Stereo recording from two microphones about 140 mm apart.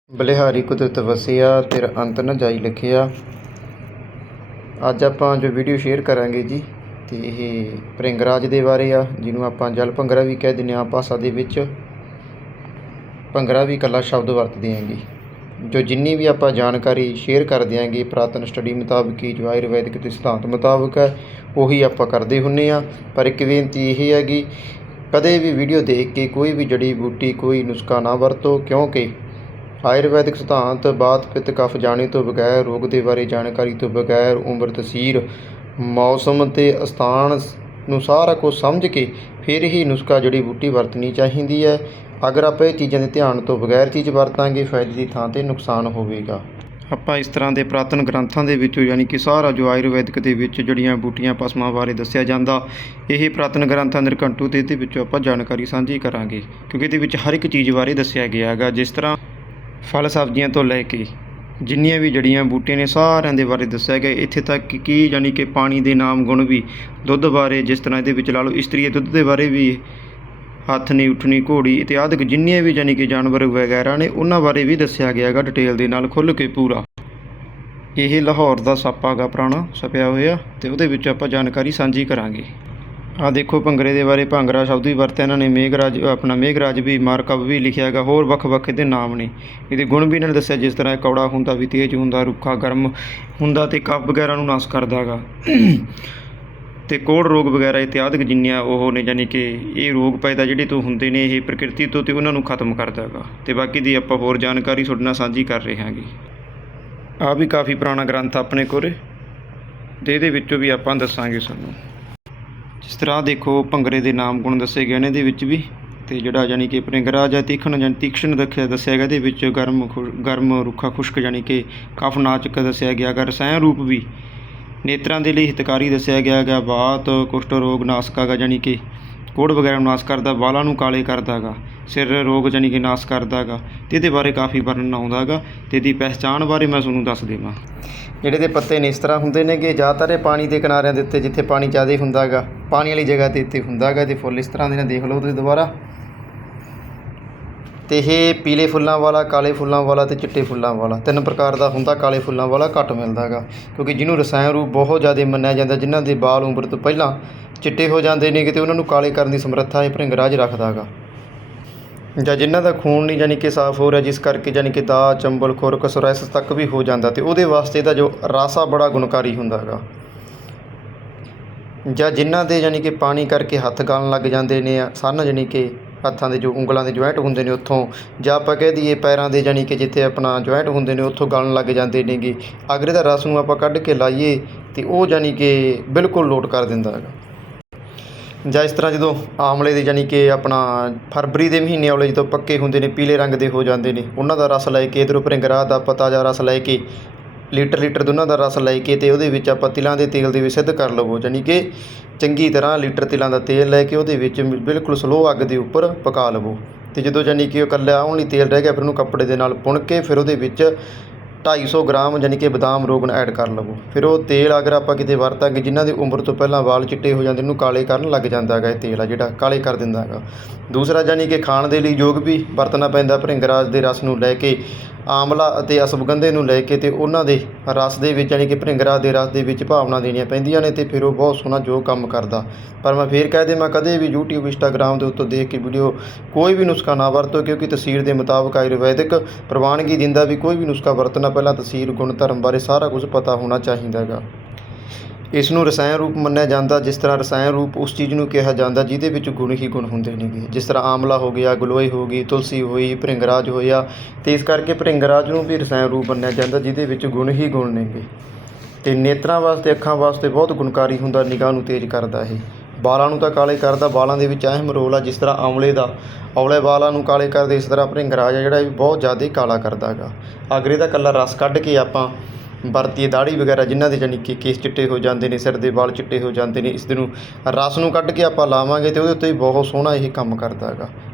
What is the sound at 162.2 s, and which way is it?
Speech, centre (ahead or behind).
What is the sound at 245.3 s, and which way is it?
A man's voice, 5° left (ahead or behind).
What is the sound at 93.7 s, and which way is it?
Speech, 15° left (ahead or behind).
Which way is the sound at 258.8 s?
15° left (ahead or behind).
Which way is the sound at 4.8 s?
15° left (ahead or behind).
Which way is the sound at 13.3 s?
10° left (ahead or behind).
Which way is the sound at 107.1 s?
15° left (ahead or behind).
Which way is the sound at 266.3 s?
Centre (ahead or behind).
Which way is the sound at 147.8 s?
5° left (ahead or behind).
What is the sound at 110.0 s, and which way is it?
Speech, 15° left (ahead or behind).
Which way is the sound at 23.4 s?
15° left (ahead or behind).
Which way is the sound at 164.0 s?
5° left (ahead or behind).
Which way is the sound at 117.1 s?
10° left (ahead or behind).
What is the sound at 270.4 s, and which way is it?
A man's voice, 10° right (ahead or behind).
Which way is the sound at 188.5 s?
Centre (ahead or behind).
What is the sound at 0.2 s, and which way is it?
Speech, 10° left (ahead or behind).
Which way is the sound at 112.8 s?
5° left (ahead or behind).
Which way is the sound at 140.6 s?
5° left (ahead or behind).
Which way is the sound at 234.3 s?
10° left (ahead or behind).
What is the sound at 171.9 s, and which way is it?
Speech, 5° left (ahead or behind).